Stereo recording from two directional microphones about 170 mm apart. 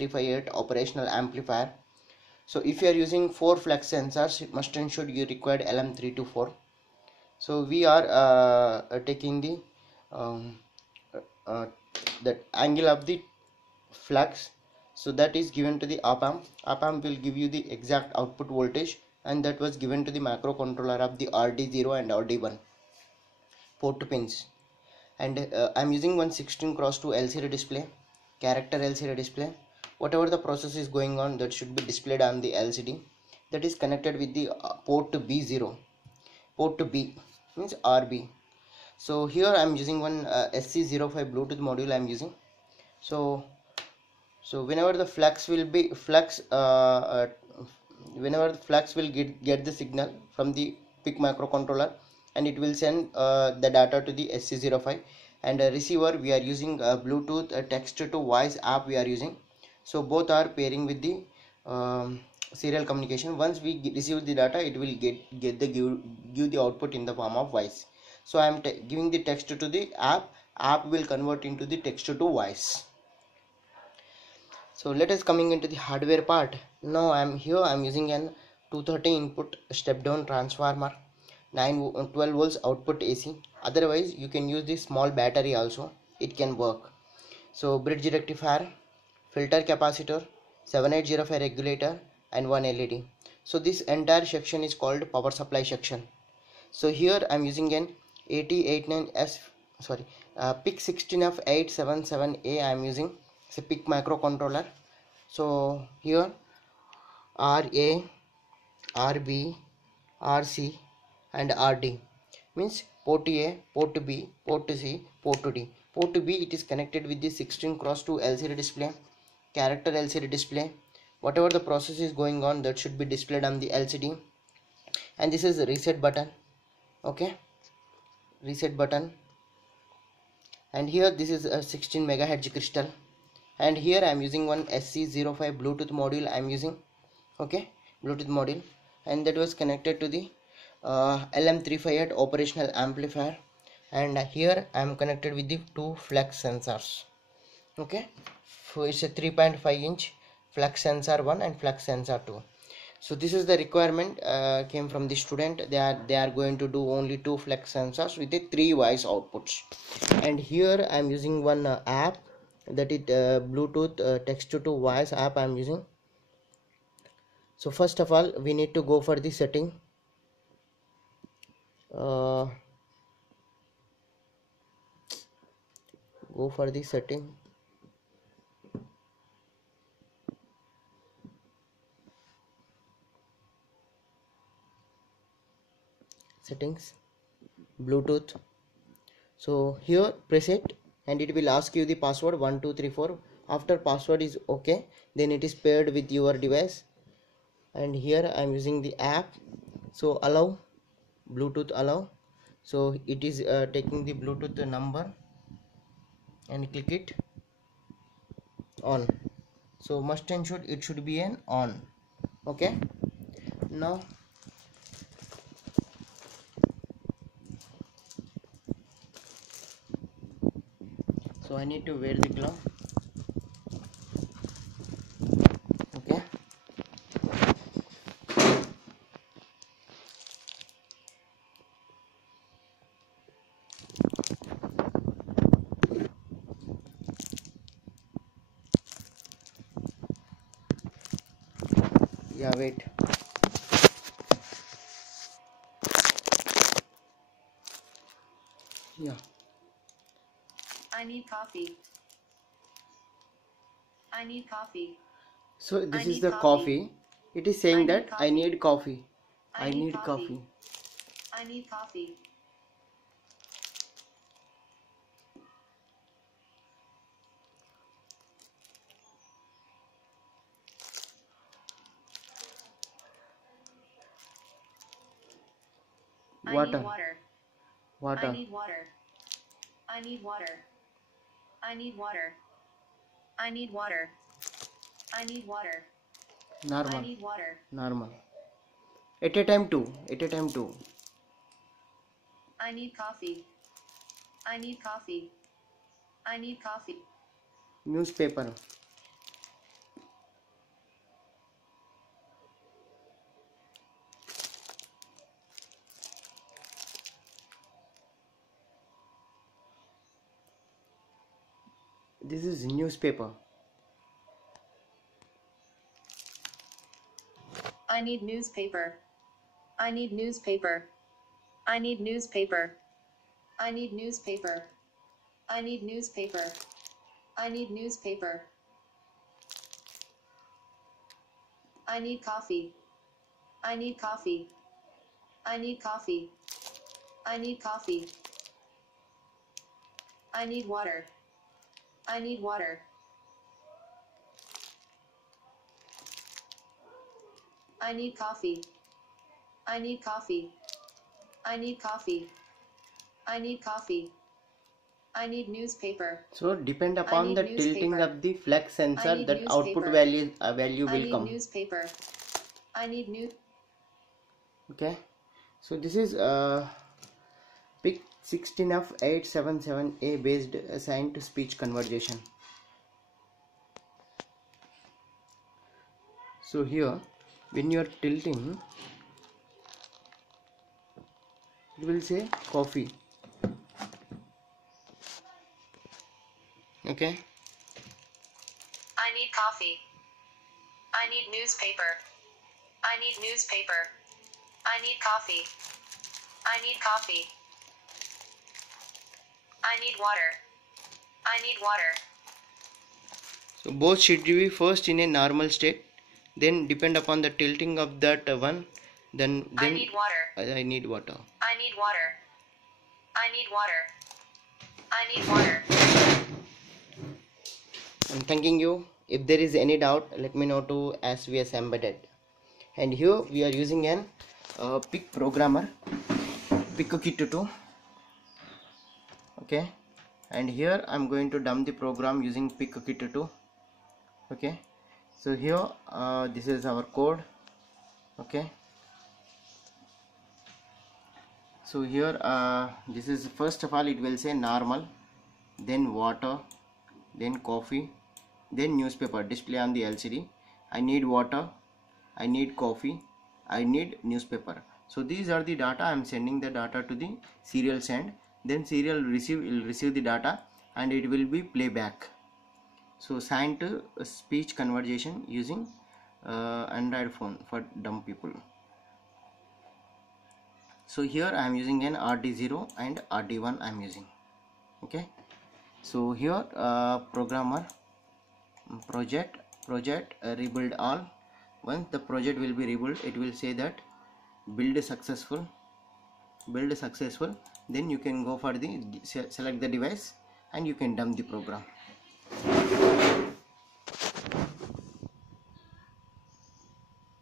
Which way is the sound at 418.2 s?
5° right (ahead or behind).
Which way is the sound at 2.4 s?
5° right (ahead or behind).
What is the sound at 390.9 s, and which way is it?
A woman's voice, 5° left (ahead or behind).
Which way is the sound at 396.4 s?
10° left (ahead or behind).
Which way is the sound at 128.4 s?
5° right (ahead or behind).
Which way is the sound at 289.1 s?
5° right (ahead or behind).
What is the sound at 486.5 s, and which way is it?
Speech, 5° left (ahead or behind).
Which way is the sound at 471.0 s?
Centre (ahead or behind).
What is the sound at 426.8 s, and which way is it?
Speech, 5° right (ahead or behind).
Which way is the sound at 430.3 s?
5° right (ahead or behind).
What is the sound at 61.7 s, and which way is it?
Speech, 10° left (ahead or behind).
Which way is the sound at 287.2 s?
15° right (ahead or behind).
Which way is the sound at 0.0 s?
5° right (ahead or behind).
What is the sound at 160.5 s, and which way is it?
Speech, 20° left (ahead or behind).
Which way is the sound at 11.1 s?
5° left (ahead or behind).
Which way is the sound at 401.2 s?
5° left (ahead or behind).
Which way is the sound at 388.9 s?
5° left (ahead or behind).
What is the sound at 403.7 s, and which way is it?
Speech, 10° right (ahead or behind).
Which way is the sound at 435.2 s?
15° right (ahead or behind).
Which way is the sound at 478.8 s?
5° right (ahead or behind).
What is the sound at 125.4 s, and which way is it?
Speech, 5° right (ahead or behind).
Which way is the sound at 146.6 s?
5° right (ahead or behind).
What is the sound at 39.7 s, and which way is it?
Speech, 5° right (ahead or behind).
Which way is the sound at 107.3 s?
5° right (ahead or behind).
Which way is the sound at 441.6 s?
5° right (ahead or behind).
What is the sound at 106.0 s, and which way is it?
Speech, 15° right (ahead or behind).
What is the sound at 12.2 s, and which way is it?
Speech, 5° right (ahead or behind).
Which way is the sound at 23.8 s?
5° right (ahead or behind).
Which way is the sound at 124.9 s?
5° right (ahead or behind).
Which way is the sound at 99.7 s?
20° right (ahead or behind).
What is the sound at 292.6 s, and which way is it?
Speech, 10° right (ahead or behind).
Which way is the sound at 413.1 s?
5° left (ahead or behind).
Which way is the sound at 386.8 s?
10° right (ahead or behind).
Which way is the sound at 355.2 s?
15° right (ahead or behind).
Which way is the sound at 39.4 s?
10° left (ahead or behind).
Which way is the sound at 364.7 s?
20° right (ahead or behind).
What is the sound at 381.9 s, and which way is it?
Speech, 15° right (ahead or behind).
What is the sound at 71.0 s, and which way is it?
Speech, 5° right (ahead or behind).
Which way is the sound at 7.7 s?
10° right (ahead or behind).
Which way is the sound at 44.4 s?
5° right (ahead or behind).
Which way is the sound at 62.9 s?
5° right (ahead or behind).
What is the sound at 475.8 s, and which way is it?
Speech, centre (ahead or behind).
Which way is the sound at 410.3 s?
10° right (ahead or behind).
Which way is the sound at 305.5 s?
15° left (ahead or behind).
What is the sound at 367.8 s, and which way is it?
Speech, 20° right (ahead or behind).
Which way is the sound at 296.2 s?
10° right (ahead or behind).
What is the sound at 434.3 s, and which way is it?
Speech, centre (ahead or behind).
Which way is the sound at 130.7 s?
10° right (ahead or behind).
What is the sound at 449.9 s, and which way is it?
Speech, centre (ahead or behind).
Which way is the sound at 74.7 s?
5° right (ahead or behind).